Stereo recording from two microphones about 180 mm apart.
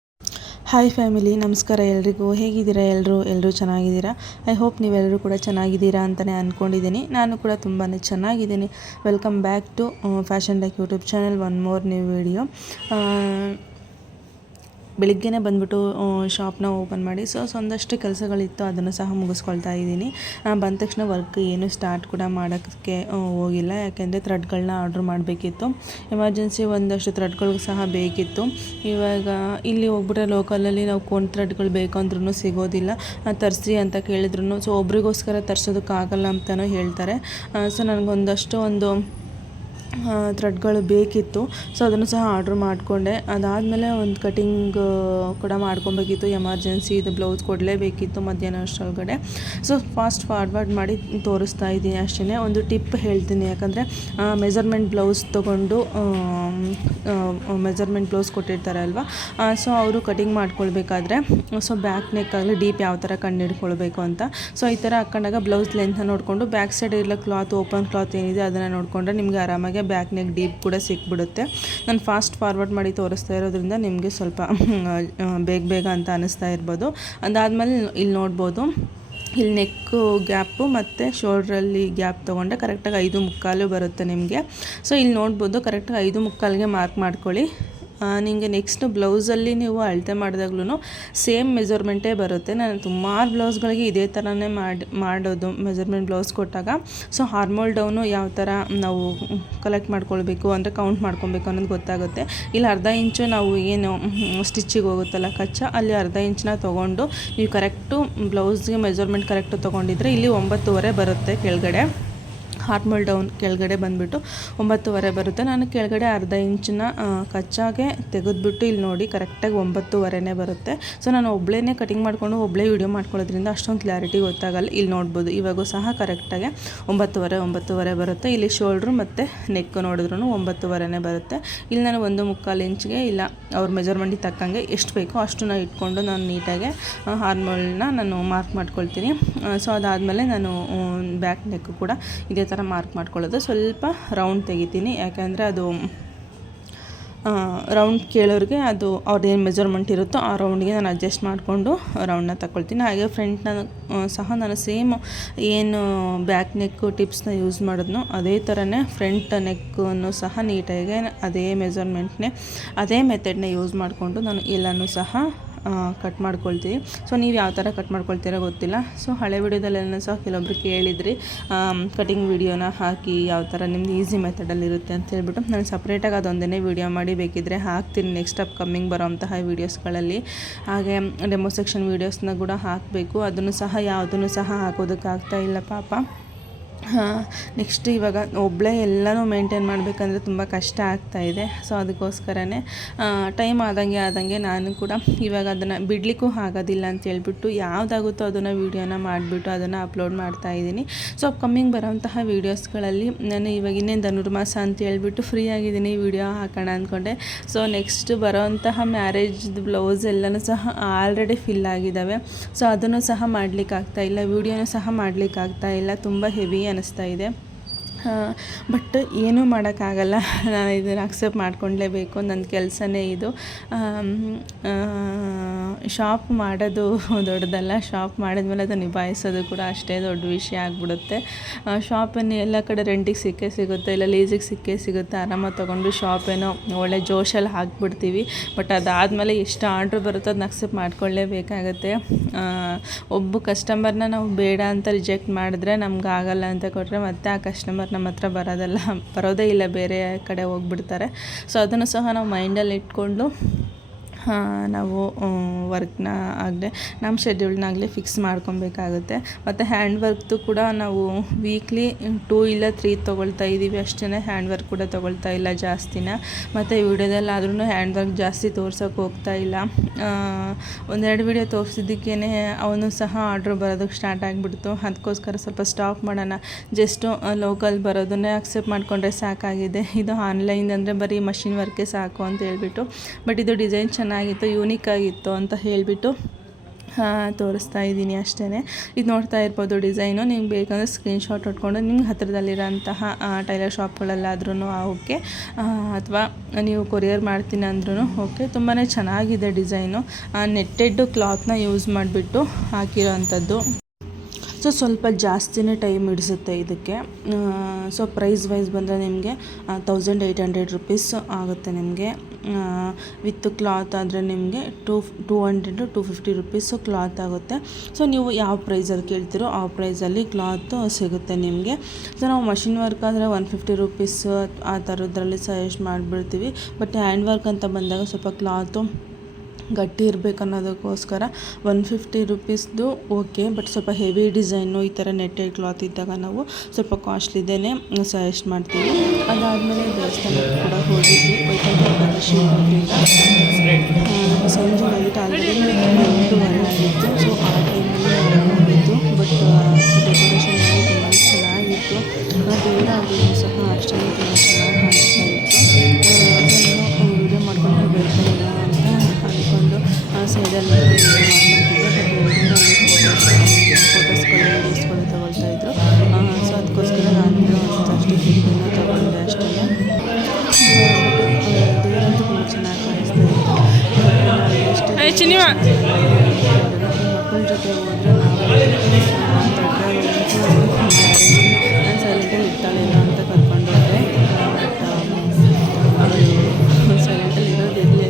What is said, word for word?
Hi family, ನಮಸ್ಕಾರ ಎಲ್ರಿಗೂ. ಹೇಗಿದ್ದೀರಾ ಎಲ್ಲರೂ ಎಲ್ಲರೂ ಚೆನ್ನಾಗಿದ್ದೀರಾ? ಐ ಹೋಪ್ ನೀವೆಲ್ಲರೂ ಕೂಡ ಚೆನ್ನಾಗಿದ್ದೀರಾ ಅಂತಲೇ ಅಂದ್ಕೊಂಡಿದ್ದೀನಿ. ನಾನು ಕೂಡ ತುಂಬಾ ಚೆನ್ನಾಗಿದ್ದೀನಿ. Welcome back to fashion like YouTube channel. One more new video. ಬೆಳಿಗ್ಗೆನೇ ಬಂದುಬಿಟ್ಟು ಶಾಪ್ನ ಓಪನ್ ಮಾಡಿ ಸೊ ಒಂದಷ್ಟು ಕೆಲಸಗಳಿತ್ತು, ಅದನ್ನು ಸಹ ಮುಗಿಸ್ಕೊಳ್ತಾ ಇದ್ದೀನಿ. ಬಂದ ತಕ್ಷಣ ವರ್ಕ್ ಏನು ಸ್ಟಾರ್ಟ್ ಕೂಡ ಮಾಡೋಕ್ಕೆ ಹೋಗಿಲ್ಲ, ಯಾಕೆಂದರೆ ಥ್ರೆಡ್ಗಳನ್ನ ಆರ್ಡ್ರ್ ಮಾಡಬೇಕಿತ್ತು. ಎಮರ್ಜೆನ್ಸಿ ಒಂದಷ್ಟು ಥ್ರೆಡ್ಗಳು ಸಹ ಬೇಕಿತ್ತು. ಇವಾಗ ಇಲ್ಲಿ ಹೋಗ್ಬಿಟ್ರೆ ಲೋಕಲಲ್ಲಿ ನಾವು ಕೋನ್ ಥ್ರೆಡ್ಗಳು ಬೇಕಂದ್ರೂ ಸಿಗೋದಿಲ್ಲ. ತರಿಸಿ ಅಂತ ಕೇಳಿದ್ರು ಸೊ ಒಬ್ರಿಗೋಸ್ಕರ ತರಿಸೋದಕ್ಕಾಗಲ್ಲ ಅಂತಲೂ ಹೇಳ್ತಾರೆ. ಸೊ ನನಗೊಂದಷ್ಟು ಒಂದು ಥ್ರೆಡ್ಗಳು ಬೇಕಿತ್ತು, ಸೊ ಅದನ್ನು ಸಹ ಆರ್ಡ್ರ್ ಮಾಡಿಕೊಂಡೆ. ಅದಾದಮೇಲೆ ಒಂದು ಕಟಿಂಗ್ ಕೂಡ ಮಾಡ್ಕೊಬೇಕಿತ್ತು, ಎಮರ್ಜೆನ್ಸಿ ಇದು ಬ್ಲೌಸ್ ಕೊಡಲೇಬೇಕಿತ್ತು ಮಧ್ಯಾಹ್ನ ಅಷ್ಟರೊಳಗಡೆ. ಸೊ ಫಾಸ್ಟ್ ಫಾರ್ವರ್ಡ್ ಮಾಡಿ ತೋರಿಸ್ತಾ ಇದ್ದೀನಿ ಅಷ್ಟೇ. ಒಂದು ಟಿಪ್ ಹೇಳ್ತೀನಿ, ಯಾಕಂದರೆ ಮೆಜರ್ಮೆಂಟ್ ಬ್ಲೌಸ್ ತೊಗೊಂಡು ಮೆಜರ್ಮೆಂಟ್ ಬ್ಲೌಸ್ ಕೊಟ್ಟಿರ್ತಾರೆ ಅಲ್ವಾ, ಸೊ ಅವರು ಕಟಿಂಗ್ ಮಾಡ್ಕೊಳ್ಬೇಕಾದ್ರೆ ಸೊ ಬ್ಯಾಕ್ ನೆಕ್ ಆಗಲಿ ಡೀಪ್ ಯಾವ ಥರ ಕಂಡು ಹಿಡ್ಕೊಳ್ಬೇಕು ಅಂತ. ಸೊ ಈ ಥರ ಹಾಕೊಂಡಾಗ ಬ್ಲೌಸ್ ಲೆಂತ್ನ ನೋಡಿಕೊಂಡು ಬ್ಯಾಕ್ ಸೈಡ್ ಇರಲ್ಲ ಕ್ಲಾತ್, ಓಪನ್ ಕ್ಲಾತ್ ಏನಿದೆ ಅದನ್ನು ನೋಡಿಕೊಂಡ್ರೆ ನಿಮಗೆ ಆರಾಮಾಗಿ ಬ್ಯಾಕ್ ನೆಕ್ ಡೀಪ್ ಕೂಡ ಸಿಕ್ಬಿಡುತ್ತೆ. ನಾನು ಫಾಸ್ಟ್ ಫಾರ್ವರ್ಡ್ ಮಾಡಿ ತೋರಿಸ್ತಾ ಇರೋದ್ರಿಂದ ನಿಮಗೆ ಸ್ವಲ್ಪ ಬೇಗ ಬೇಗ ಅಂತ ಅನ್ನಿಸ್ತಾ ಇರ್ಬೋದು. ಅದಾದಮೇಲೆ ಇಲ್ಲಿ ನೋಡ್ಬೋದು, ಇಲ್ಲಿ ನೆಕ್ಕು ಗ್ಯಾಪು ಮತ್ತು ಶೋಲ್ಡ್ರಲ್ಲಿ ಗ್ಯಾಪ್ ತೊಗೊಂಡೆ ಕರೆಕ್ಟಾಗಿ ಐದು ಮುಕ್ಕಾಲು ಬರುತ್ತೆ ನಿಮಗೆ. ಸೊ ಇಲ್ಲಿ ನೋಡ್ಬೋದು, ಕರೆಕ್ಟಾಗಿ ಐದು ಮುಕ್ಕಾಲಿಗೆ ಮಾರ್ಕ್ ಮಾಡ್ಕೊಳ್ಳಿ. ನಿಮಗೆ ನೆಕ್ಸ್ಟ್ ಬ್ಲೌಸಲ್ಲಿ ನೀವು ಅಳತೆ ಮಾಡಿದಾಗ್ಲೂ ಸೇಮ್ ಮೆಜರ್ಮೆಂಟೇ ಬರುತ್ತೆ. ನಾನು ಸುಮಾರು ಬ್ಲೌಸ್ಗಳಿಗೆ ಇದೇ ಥರನೇ ಮಾಡಿ ಮಾಡೋದು ಮೆಜರ್ಮೆಂಟ್ ಬ್ಲೌಸ್ ಕೊಟ್ಟಾಗ. ಸೊ ಹಾರ್ಮೋಲ್ ಡೌನು ಯಾವ ಥರ ನಾವು ಕಲೆಕ್ಟ್ ಮಾಡ್ಕೊಳ್ಬೇಕು ಅಂದರೆ ಕೌಂಟ್ ಮಾಡ್ಕೊಬೇಕು ಅನ್ನೋದು ಗೊತ್ತಾಗುತ್ತೆ. ಇಲ್ಲಿ ಅರ್ಧ ಇಂಚು ನಾವು ಏನು ಸ್ಟಿಚ್ಚಿಗೆ ಹೋಗುತ್ತಲ್ಲ ಕಚ್ಚಾ, ಅಲ್ಲಿ ಅರ್ಧ ಇಂಚನ್ನ ತೊಗೊಂಡು ನೀವು ಕರೆಕ್ಟು ಬ್ಲೌಸ್ಗೆ ಮೆಜರ್ಮೆಂಟ್ ಕರೆಕ್ಟು ತೊಗೊಂಡಿದ್ರೆ ಇಲ್ಲಿ ಒಂಬತ್ತುವರೆ ಬರುತ್ತೆ ಕೆಳಗಡೆ. ಹಾರ್ಮೋಲ್ ಡೌನ್ ಕೆಳಗಡೆ ಬಂದುಬಿಟ್ಟು ಒಂಬತ್ತುವರೆ ಬರುತ್ತೆ. ನಾನು ಕೆಳಗಡೆ ಅರ್ಧ ಇಂಚನ್ನ ಕಚ್ಚಾಗೆ ತೆಗೆದುಬಿಟ್ಟು ಇಲ್ಲಿ ನೋಡಿ ಕರೆಕ್ಟಾಗಿ ಒಂಬತ್ತುವರೆನೇ ಬರುತ್ತೆ. ಸೊ ನಾನು ಒಬ್ಬಳೇ ಕಟಿಂಗ್ ಮಾಡಿಕೊಂಡು ಒಬ್ಬಳೇ ವೀಡಿಯೋ ಮಾಡ್ಕೊಳ್ಳೋದ್ರಿಂದ ಅಷ್ಟೊಂದು ಕ್ಲಾರಿಟಿ ಗೊತ್ತಾಗಲ್ಲ. ಇಲ್ಲಿ ನೋಡ್ಬೋದು, ಇವಾಗೂ ಸಹ ಕರೆಕ್ಟಾಗಿ ಒಂಬತ್ತುವರೆ ಒಂಬತ್ತುವರೆ ಬರುತ್ತೆ. ಇಲ್ಲಿ ಶೋಲ್ಡ್ರು ಮತ್ತು ನೆಕ್ ನೋಡಿದ್ರೂ ಒಂಬತ್ತುವರೆನೇ ಬರುತ್ತೆ. ಇಲ್ಲಿ ನಾನು ಒಂದು ಮುಕ್ಕಾಲು ಇಂಚ್ಗೆ ಇಲ್ಲ ಅವ್ರ ಮೆಜರ್ಮೆಂಟಿಗೆ ತಕ್ಕಂಗೆ ಎಷ್ಟು ಬೇಕೋ ಅಷ್ಟನ್ನ ಇಟ್ಕೊಂಡು ನಾನು ನೀಟಾಗಿ ಹಾರ್ಮೋಲ್ನ ನಾನು ಮಾರ್ಕ್ ಮಾಡ್ಕೊಳ್ತೀನಿ. ಸೊ ಅದಾದಮೇಲೆ ನಾನು ಬ್ಯಾಕ್ ನೆಕ್ ಕೂಡ ಇದೇ ಥರ ಮಾರ್ಕ್ ಮಾಡ್ಕೊಳ್ಳೋದು. ಸ್ವಲ್ಪ ರೌಂಡ್ ತೆಗಿತೀನಿ, ಯಾಕೆಂದರೆ ಅದು ರೌಂಡ್ ಕೇಳೋರಿಗೆ ಅದು ಅವ್ರದ್ದೇನು ಮೆಜರ್ಮೆಂಟ್ ಇರುತ್ತೋ ಆ ರೌಂಡ್ಗೆ ನಾನು ಅಡ್ಜಸ್ಟ್ ಮಾಡಿಕೊಂಡು ರೌಂಡನ್ನ ತಗೊಳ್ತೀನಿ. ಹಾಗೆ ಫ್ರಂಟ್ನ ಸಹ ನಾನು ಸೇಮ್ ಏನು ಬ್ಯಾಕ್ ನೆಕ್ ಟಿಪ್ಸ್ನ ಯೂಸ್ ಮಾಡಿದ್ನೋ ಅದೇ ಥರನೇ ಫ್ರಂಟ್ ನೆಕ್ಕನ್ನು ಸಹ ನೀಟಾಗಿ ಅದೇ ಮೆಜರ್ಮೆಂಟ್ನೇ ಅದೇ ಮೆಥಡ್ನ ಯೂಸ್ ಮಾಡಿಕೊಂಡು ನಾನು ಎಲ್ಲನೂ ಸಹ ಕಟ್ ಮಾಡ್ಕೊಳ್ತೀವಿ. ಸೊ ನೀವು ಯಾವ ಥರ ಕಟ್ ಮಾಡ್ಕೊಳ್ತೀರೋ ಗೊತ್ತಿಲ್ಲ. ಸೊ ಹಳೆ ವಿಡಿಯೋದಲ್ಲೆಲ್ಲ ಸಹ ಕೆಲವೊಬ್ರು ಕೇಳಿದ್ರಿ ಕಟಿಂಗ್ ವಿಡಿಯೋನ ಹಾಕಿ ಯಾವ ಥರ ನಿಮ್ದು ಈಸಿ ಮೆಥಡಲ್ಲಿ ಇರುತ್ತೆ ಅಂತ ಹೇಳ್ಬಿಟ್ಟು ನಾನು ಸಪ್ರೇಟಾಗಿ ಅದೊಂದೇ ವಿಡಿಯೋ ಮಾಡಿ ಬೇಕಿದ್ದರೆ ಹಾಕ್ತೀನಿ ನೆಕ್ಸ್ಟ್ ಅಪ್ ಕಮ್ಮಿಂಗ್ ಬರೋಂತಹ ವೀಡಿಯೋಸ್ಗಳಲ್ಲಿ. ಹಾಗೆ ಡೆಮೋ ಸೆಕ್ಷನ್ ವೀಡಿಯೋಸ್ನ ಕೂಡ ಹಾಕಬೇಕು, ಅದನ್ನು ಸಹ ಯಾವುದನ್ನು ಸಹ ಹಾಕೋದಕ್ಕಾಗ್ತಾ ಇಲ್ಲ ಪಾಪ. ನೆಕ್ಸ್ಟ್ ಇವಾಗ ಒಬ್ಬಳೇ ಎಲ್ಲನೂ ಮೇಂಟೈನ್ ಮಾಡಬೇಕಂದ್ರೆ ತುಂಬ ಕಷ್ಟ ಆಗ್ತಾಯಿದೆ. ಸೊ ಅದಕ್ಕೋಸ್ಕರನೇ ಟೈಮ್ ಆದಂಗೆ ಆದಂಗೆ ನಾನು ಕೂಡ ಇವಾಗ ಅದನ್ನು ಬಿಡಲಿಕ್ಕೂ ಆಗೋದಿಲ್ಲ ಅಂತ ಹೇಳ್ಬಿಟ್ಟು ಯಾವುದಾಗುತ್ತೋ ಅದನ್ನು ವೀಡಿಯೋನ ಮಾಡಿಬಿಟ್ಟು ಅದನ್ನು ಅಪ್ಲೋಡ್ ಮಾಡ್ತಾಯಿದ್ದೀನಿ. ಸೊ ಅಪ್ಕಮಿಂಗ್ ಬರೋಂತಹ ವೀಡಿಯೋಸ್ಗಳಲ್ಲಿ ನಾನು ಇವಾಗ ಇನ್ನೇನು ಧನುರ್ಮಾಸ ಅಂತ ಹೇಳ್ಬಿಟ್ಟು ಫ್ರೀ ಆಗಿದ್ದೀನಿ, ವೀಡಿಯೋ ಹಾಕೋಣ ಅಂದ್ಕೊಂಡೆ. ಸೊ ನೆಕ್ಸ್ಟ್ ಬರೋವಂತಹ ಮ್ಯಾರೇಜ್ದು ಬ್ಲೌಸ್ ಎಲ್ಲನೂ ಸಹ ಆಲ್ರೆಡಿ ಫಿಲ್ ಆಗಿದ್ದಾವೆ. ಸೊ ಅದನ್ನು ಸಹ ಮಾಡಲಿಕ್ಕಾಗ್ತಾ ಇಲ್ಲ, ವಿಡಿಯೋನೂ ಸಹ ಮಾಡಲಿಕ್ಕಾಗ್ತಾ ಇಲ್ಲ, ತುಂಬ ಹೆವಿ ಅನ್ನಿಸ್ತಾ ಇದೆ. ಬಟ್ ಏನೂ ಮಾಡೋಕ್ಕಾಗಲ್ಲ, ನಾನು ಇದನ್ನು ಅಕ್ಸೆಪ್ಟ್ ಮಾಡ್ಕೊಳ್ಲೇಬೇಕು, ನನ್ನ ಕೆಲಸನೇ ಇದು. ಶಾಪ್ ಮಾಡೋದು ದೊಡ್ಡದಲ್ಲ, ಶಾಪ್ ಮಾಡಿದ್ಮೇಲೆ ಅದು ನಿಭಾಯಿಸೋದು ಕೂಡ ಅಷ್ಟೇ ದೊಡ್ಡ ವಿಷಯ ಆಗಿಬಿಡುತ್ತೆ. ಶಾಪನ್ನು ಎಲ್ಲ ಕಡೆ ರೆಂಟಿಗೆ ಸಿಕ್ಕೇ ಸಿಗುತ್ತೆ, ಇಲ್ಲ ಲೀಸಿಗೆ ಸಿಕ್ಕೇ ಸಿಗುತ್ತೆ, ಆರಾಮಾಗಿ ತೊಗೊಂಡು ಶಾಪೇನೋ ಒಳ್ಳೆ ಜೋಶಲ್ಲಿ ಹಾಕ್ಬಿಡ್ತೀವಿ. ಬಟ್ ಅದಾದಮೇಲೆ ಎಷ್ಟು ಆರ್ಡ್ರ್ ಬರುತ್ತೋ ಅದನ್ನ ಅಕ್ಸೆಪ್ಟ್ ಮಾಡ್ಕೊಳ್ಳೇಬೇಕಾಗತ್ತೆ. ಒಬ್ಬ ಕಸ್ಟಮರ್ನ ನಾವು ಬೇಡ ಅಂತ ರಿಜೆಕ್ಟ್ ಮಾಡಿದ್ರೆ ನಮ್ಗೆ ಆಗಲ್ಲ ಅಂತ ಕೊಟ್ಟರೆ ಮತ್ತೆ ಆ ಕಸ್ಟಮರ್ ನಮ್ಮ ಹತ್ರ ಬರೋದಲ್ಲ ಬರೋದೇ ಇಲ್ಲ, ಬೇರೆ ಕಡೆ ಹೋಗ್ಬಿಡ್ತಾರೆ. ಸೊ ಅದನ್ನು ಸಹ ನಾವು ಮೈಂಡಲ್ಲಿ ಇಟ್ಕೊಂಡು ನಾವು ವರ್ಕ್ನ ಆಗಲಿ ನಮ್ಮ ಶೆಡ್ಯೂಲ್ನಾಗಲಿ ಫಿಕ್ಸ್ ಮಾಡ್ಕೊಬೇಕಾಗುತ್ತೆ. ಮತ್ತು ಹ್ಯಾಂಡ್ ವರ್ಕ್ದು ಕೂಡ ನಾವು ವೀಕ್ಲಿ ಟೂ ಇಲ್ಲ ತ್ರೀ ತೊಗೊಳ್ತಾ ಇದ್ದೀವಿ ಅಷ್ಟೇ, ಹ್ಯಾಂಡ್ ವರ್ಕ್ ಕೂಡ ತೊಗೊಳ್ತಾ ಇಲ್ಲ ಜಾಸ್ತಿನ. ಮತ್ತು ವಿಡಿಯೋದಲ್ಲಾದ್ರೂ ಹ್ಯಾಂಡ್ ವರ್ಕ್ ಜಾಸ್ತಿ ತೋರ್ಸೋಕೆ ಹೋಗ್ತಾ ಇಲ್ಲ. ಒಂದೆರಡು ವಿಡಿಯೋ ತೋರಿಸಿದ್ದಕ್ಕೇ ಅವನು ಸಹ ಆರ್ಡ್ರ್ ಬರೋದಕ್ಕೆ ಸ್ಟಾರ್ಟ್ ಆಗಿಬಿಡ್ತು. ಅದಕ್ಕೋಸ್ಕರ ಸ್ವಲ್ಪ ಸ್ಟಾಪ್ ಮಾಡೋಣ, ಜಸ್ಟು ಲೋಕಲ್ ಬರೋದನ್ನೇ ಅಕ್ಸೆಪ್ಟ್ ಮಾಡಿಕೊಂಡ್ರೆ ಸಾಕಾಗಿದೆ. ಇದು ಆನ್ಲೈನ್ ಅಂದರೆ ಬರೀ ಮಷಿನ್ ವರ್ಕೇ ಸಾಕು ಅಂತ ಹೇಳ್ಬಿಟ್ಟು, ಬಟ್ ಇದು ಡಿಸೈನ್ ಚೆನ್ನಾಗಿತ್ತು, ಯೂನಿಕ್ ಆಗಿತ್ತು ಅಂತ ಹೇಳಿಬಿಟ್ಟು ತೋರಿಸ್ತಾ ಇದ್ದೀನಿ ಅಷ್ಟೇ. ಇದು ನೋಡ್ತಾ ಇರ್ಬೋದು ಡಿಸೈನು, ನಿಮ್ಗೆ ಬೇಕಂದರೆ ಸ್ಕ್ರೀನ್ಶಾಟ್ ಹೊಟ್ಕೊಂಡು ನಿಮ್ಗೆ ಹತ್ತಿರದಲ್ಲಿರೋಂತಹ ಟೈಲರ್ ಶಾಪ್ಗಳಲ್ಲಾದ್ರೂ ಓಕೆ, ಅಥವಾ ನೀವು ಕೊರಿಯರ್ ಮಾಡ್ತೀನಿ ಅಂದ್ರೂ ಓಕೆ. ತುಂಬಾ ಚೆನ್ನಾಗಿದೆ ಡಿಸೈನು, ನೆಟ್ಟೆಡ್ ಕ್ಲಾತ್ನ ಯೂಸ್ ಮಾಡಿಬಿಟ್ಟು ಹಾಕಿರೋ ಅಂಥದ್ದು. ಸೊ ಸ್ವಲ್ಪ ಜಾಸ್ತಿನೇ ಟೈಮ್ ಹಿಡಿಸುತ್ತೆ ಇದಕ್ಕೆ. ಸೊ ಪ್ರೈಸ್ ವೈಸ್ ಬಂದರೆ ನಿಮಗೆ ತೌಸಂಡ್ ಏಯ್ಟ್ ಹಂಡ್ರೆಡ್ ರುಪೀಸ್ ಆಗುತ್ತೆ ನಿಮಗೆ. ವಿತ್ ಕ್ಲಾತ್ ಆದರೆ ನಿಮಗೆ two two hundred two fifty rupees cloth ಆಗುತ್ತೆ. ಸೊ ನೀವು ಯಾವ ಪ್ರೈಸಲ್ಲಿ ಕೇಳ್ತೀರೋ ಆ ಪ್ರೈಸಲ್ಲಿ ಕ್ಲಾತು ಸಿಗುತ್ತೆ ನಿಮಗೆ. ಸೊ ನಾವು ಮಷಿನ್ ವರ್ಕ್ ಆದರೆ ಒನ್ ಫಿಫ್ಟಿ ರುಪೀಸ್ ಆ ಥರದ್ರಲ್ಲಿ ಸಜೆಸ್ಟ್ ಮಾಡಿಬಿಡ್ತೀವಿ. ಬಟ್ ಹ್ಯಾಂಡ್ ವರ್ಕ್ ಅಂತ ಬಂದಾಗ ಸ್ವಲ್ಪ ಕ್ಲಾತು ಗಟ್ಟಿ ಇರಬೇಕು ಅನ್ನೋದಕ್ಕೋಸ್ಕರ ಒನ್ ಫಿಫ್ಟಿ ರುಪೀಸ್ದು ಓಕೆ. ಬಟ್ ಸ್ವಲ್ಪ ಹೆವಿ ಡಿಸೈನು ಈ ಥರ ನೆಟ್ಟೆಡ್ ಕ್ಲಾತ್ ಇದ್ದಾಗ ನಾವು ಸ್ವಲ್ಪ ಕಾಸ್ಟ್ಲಿದೇ ಸಜೆಸ್ಟ್ ಮಾಡ್ತೀವಿ. ಅದಾದಮೇಲೆ ದೇವಸ್ಥಾನಕ್ಕೆ ಕೂಡ ಹೋಗಿದ್ವಿ, ಸಂಜೆ ನೈಟ್ ಆಲ್ರೆಡಿ ಎಂಟೂವರೆ ಆಗಿತ್ತು. ಸೊ ಆ ಟೈಮಲ್ಲಿ ಹೋಗಿದ್ದು, ಬಟ್ ಡೆಕೋರೇಷನ್ ತುಂಬ ಚೆನ್ನಾಗಿತ್ತು, ಬೇಡ ಆಗೋದು ಸಹ ಅಷ್ಟೇ ತುಂಬ ಚೆನ್ನಾಗಿ ಕಾಣಿಸ್ತಾ ಇತ್ತು. ಅದನ್ನು ವೀಡಿಯೋ ಮಾಡ್ಕೊಂಡು ಬೇಕಾಗಿಲ್ಲ ಅಂತ ಅಂದ್ಕೊಂಡು ಸೈಡಲ್ಲಿ ಮಾಡ್ಕೊತಿದ್ದೆ. ಬಟ್ ಫೋಟೋಸ್ಗಳು ವೀಡಿಯೋಸ್ಗಳು ತೊಗೊಳ್ತಾಯಿದ್ರು. ಸೊ ಅದಕ್ಕೋಸ್ಕರ ನಾನು ಅಷ್ಟು ಫೀಲ್ಡನ್ನು ತೊಗೊಂಡೆ ಅಷ್ಟೇ. ದೇವರಂತೂ ತುಂಬ ಚೆನ್ನಾಗಿ ಕಾಣಿಸ್ತಾ ಇತ್ತು. ಮಕ್ಕಳ ಜೊತೆ ಹೋದರೆ ನಾವು ನಾನು ಸೈಲೆಂಟಲ್ಲಿ ಇರ್ತಾಳಿಲ್ಲ ಅಂತ ಕರ್ಕೊಂಡು ಹೋದೆ. ಬಟ್ ಅವಳು ಸೈಲೆಂಟಲ್ಲಿ ಇರೋದಿರಲಿ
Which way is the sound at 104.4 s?
15° left (ahead or behind).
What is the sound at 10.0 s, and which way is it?
A woman's voice, 5° right (ahead or behind).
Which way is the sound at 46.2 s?
Centre (ahead or behind).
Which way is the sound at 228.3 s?
Centre (ahead or behind).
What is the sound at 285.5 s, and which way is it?
A woman's voice, 20° right (ahead or behind).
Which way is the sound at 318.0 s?
25° right (ahead or behind).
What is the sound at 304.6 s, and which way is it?
A woman's voice, 10° right (ahead or behind).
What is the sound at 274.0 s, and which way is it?
A woman's voice, 5° right (ahead or behind).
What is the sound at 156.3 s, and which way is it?
Speech, 5° right (ahead or behind).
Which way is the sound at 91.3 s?
5° right (ahead or behind).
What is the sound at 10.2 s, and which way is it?
A woman's voice, 20° right (ahead or behind).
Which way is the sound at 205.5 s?
Centre (ahead or behind).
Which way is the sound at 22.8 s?
5° right (ahead or behind).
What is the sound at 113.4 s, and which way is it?
Speech, 20° right (ahead or behind).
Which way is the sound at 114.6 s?
5° right (ahead or behind).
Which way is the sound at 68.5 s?
Centre (ahead or behind).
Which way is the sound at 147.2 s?
15° right (ahead or behind).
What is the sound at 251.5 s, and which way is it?
Speech, centre (ahead or behind).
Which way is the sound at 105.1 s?
5° right (ahead or behind).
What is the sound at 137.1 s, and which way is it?
A woman's voice, 10° right (ahead or behind).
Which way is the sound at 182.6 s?
5° right (ahead or behind).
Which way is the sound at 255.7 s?
Centre (ahead or behind).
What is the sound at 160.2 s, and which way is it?
Speech, centre (ahead or behind).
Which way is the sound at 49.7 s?
10° right (ahead or behind).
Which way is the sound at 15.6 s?
5° left (ahead or behind).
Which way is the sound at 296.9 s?
10° right (ahead or behind).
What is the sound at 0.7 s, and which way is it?
A woman's voice, 25° right (ahead or behind).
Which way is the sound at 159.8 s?
Centre (ahead or behind).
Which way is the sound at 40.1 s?
Centre (ahead or behind).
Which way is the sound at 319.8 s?
15° right (ahead or behind).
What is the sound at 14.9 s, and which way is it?
A woman's voice, 10° right (ahead or behind).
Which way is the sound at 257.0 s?
10° right (ahead or behind).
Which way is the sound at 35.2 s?
Centre (ahead or behind).